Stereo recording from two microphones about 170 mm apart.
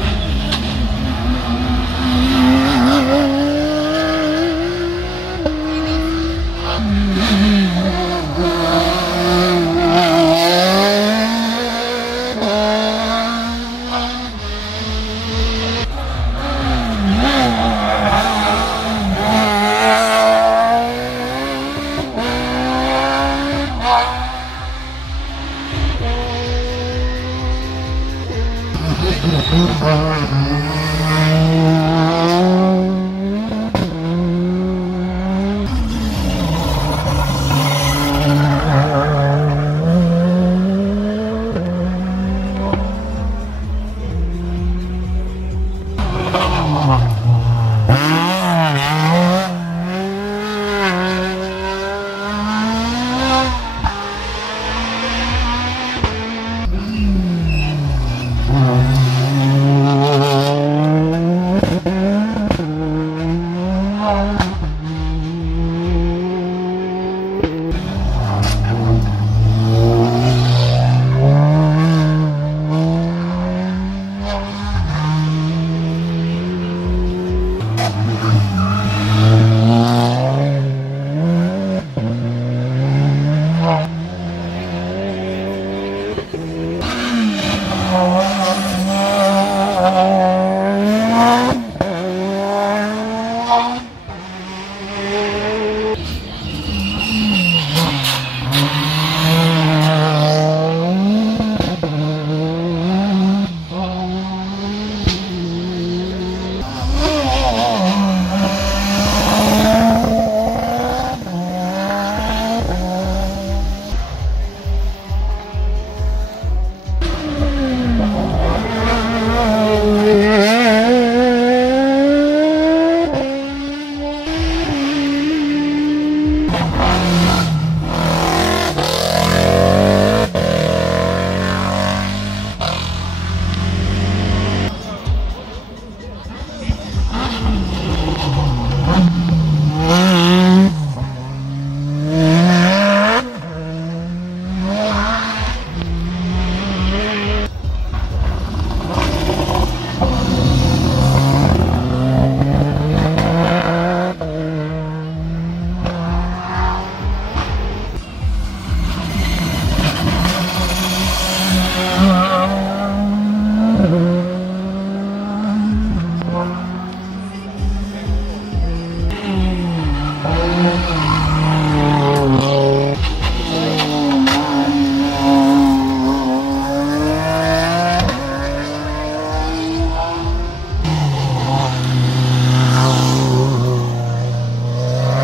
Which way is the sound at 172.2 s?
30° right (ahead or behind).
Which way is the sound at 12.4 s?
5° right (ahead or behind).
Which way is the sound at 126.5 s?
15° left (ahead or behind).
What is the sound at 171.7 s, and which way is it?
Vehicle, centre (ahead or behind).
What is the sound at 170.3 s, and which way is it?
Vehicle, 25° left (ahead or behind).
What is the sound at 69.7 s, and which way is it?
Vehicle, 15° left (ahead or behind).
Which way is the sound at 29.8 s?
15° left (ahead or behind).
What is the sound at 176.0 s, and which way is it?
Vehicle, 25° right (ahead or behind).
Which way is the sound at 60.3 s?
Centre (ahead or behind).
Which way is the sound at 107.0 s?
Centre (ahead or behind).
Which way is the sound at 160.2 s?
15° left (ahead or behind).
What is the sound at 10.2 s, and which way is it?
Vehicle, 5° right (ahead or behind).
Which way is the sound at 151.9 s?
Centre (ahead or behind).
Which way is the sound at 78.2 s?
15° left (ahead or behind).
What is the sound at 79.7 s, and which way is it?
Vehicle, centre (ahead or behind).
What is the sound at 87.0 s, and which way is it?
Vehicle, centre (ahead or behind).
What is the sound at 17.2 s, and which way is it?
Vehicle, 5° left (ahead or behind).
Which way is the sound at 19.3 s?
15° left (ahead or behind).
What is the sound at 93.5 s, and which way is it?
Vehicle, 25° right (ahead or behind).